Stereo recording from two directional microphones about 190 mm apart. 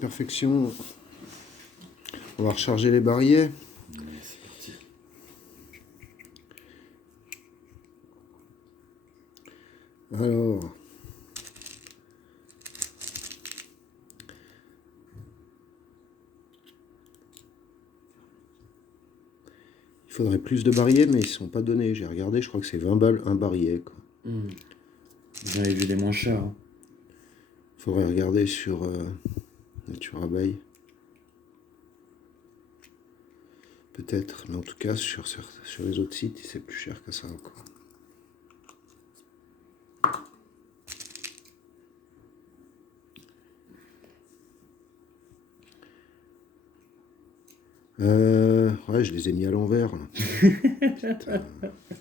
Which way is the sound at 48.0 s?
45° left (ahead or behind).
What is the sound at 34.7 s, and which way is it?
Speech, 40° left (ahead or behind).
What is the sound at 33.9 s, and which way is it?
Speech, 40° left (ahead or behind).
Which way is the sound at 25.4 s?
15° right (ahead or behind).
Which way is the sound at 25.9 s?
55° right (ahead or behind).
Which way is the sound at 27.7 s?
40° left (ahead or behind).